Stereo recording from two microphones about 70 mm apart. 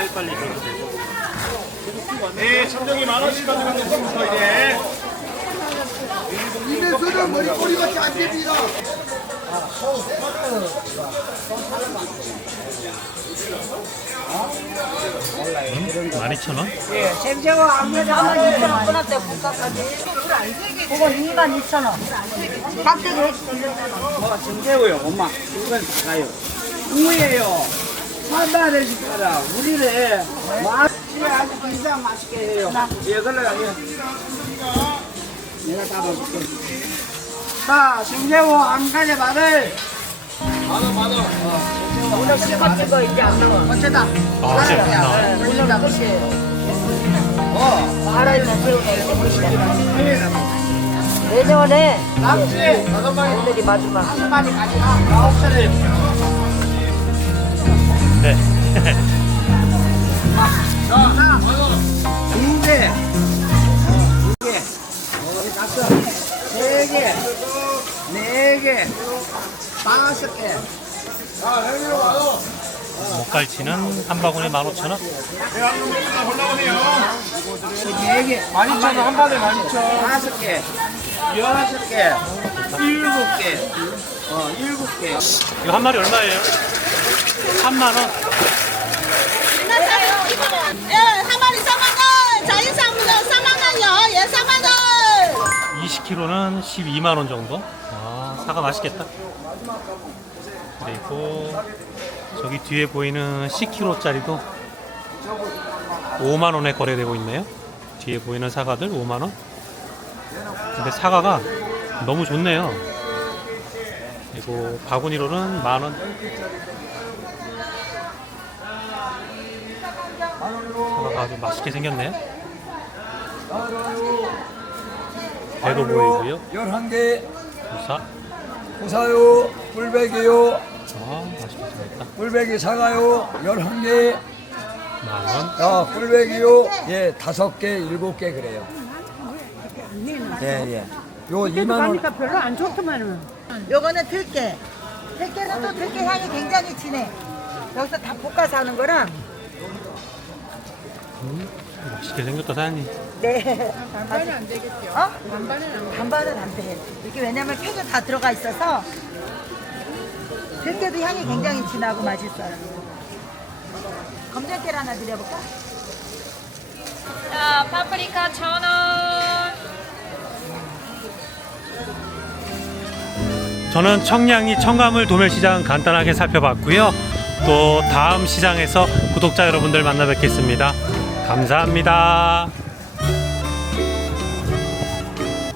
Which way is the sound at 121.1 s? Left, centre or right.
Centre.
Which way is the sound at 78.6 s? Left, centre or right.
Right.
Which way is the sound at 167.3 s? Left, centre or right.
Centre.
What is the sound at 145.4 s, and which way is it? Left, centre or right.
Speech, left.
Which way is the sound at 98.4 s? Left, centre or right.
Centre.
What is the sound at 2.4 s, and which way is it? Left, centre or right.
Speech, right.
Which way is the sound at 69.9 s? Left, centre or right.
Left.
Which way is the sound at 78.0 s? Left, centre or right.
Centre.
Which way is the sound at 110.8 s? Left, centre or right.
Centre.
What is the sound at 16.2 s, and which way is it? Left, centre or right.
Speech, centre.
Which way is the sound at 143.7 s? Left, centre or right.
Centre.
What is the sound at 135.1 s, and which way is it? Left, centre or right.
Speech, right.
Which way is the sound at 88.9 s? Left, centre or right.
Left.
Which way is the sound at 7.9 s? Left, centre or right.
Left.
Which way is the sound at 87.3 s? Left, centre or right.
Left.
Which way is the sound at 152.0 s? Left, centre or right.
Centre.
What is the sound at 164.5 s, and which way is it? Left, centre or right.
Speech, centre.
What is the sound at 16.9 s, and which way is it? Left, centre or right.
Speech, right.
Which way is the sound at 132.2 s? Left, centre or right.
Centre.